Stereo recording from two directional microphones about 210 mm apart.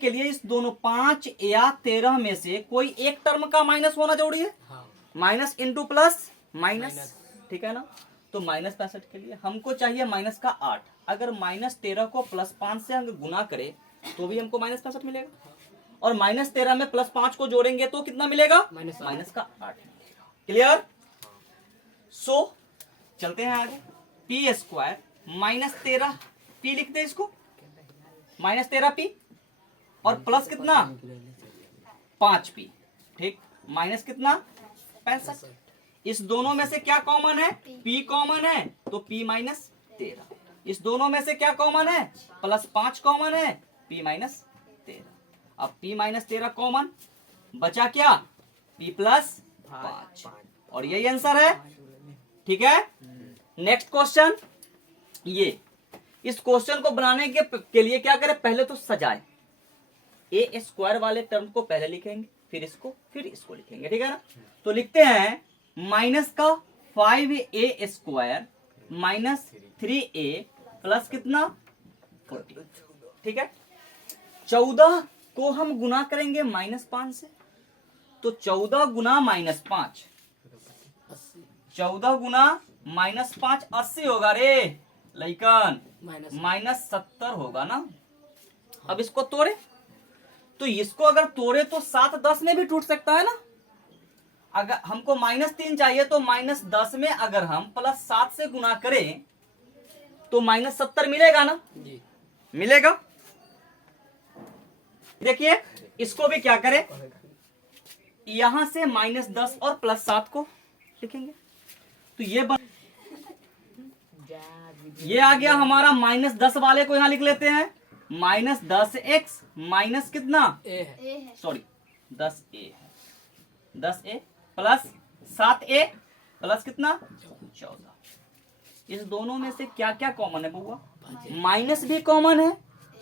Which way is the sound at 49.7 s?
10° left (ahead or behind).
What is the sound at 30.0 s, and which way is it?
Speech, 20° left (ahead or behind).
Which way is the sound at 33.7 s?
20° left (ahead or behind).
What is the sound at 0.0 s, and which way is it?
Speech, 15° left (ahead or behind).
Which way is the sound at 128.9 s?
5° left (ahead or behind).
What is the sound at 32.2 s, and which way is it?
Speech, 20° left (ahead or behind).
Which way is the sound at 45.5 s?
20° left (ahead or behind).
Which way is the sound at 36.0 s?
25° left (ahead or behind).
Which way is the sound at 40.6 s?
25° left (ahead or behind).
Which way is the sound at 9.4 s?
20° left (ahead or behind).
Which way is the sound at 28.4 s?
25° left (ahead or behind).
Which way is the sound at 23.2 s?
25° left (ahead or behind).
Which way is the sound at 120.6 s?
20° left (ahead or behind).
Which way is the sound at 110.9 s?
5° left (ahead or behind).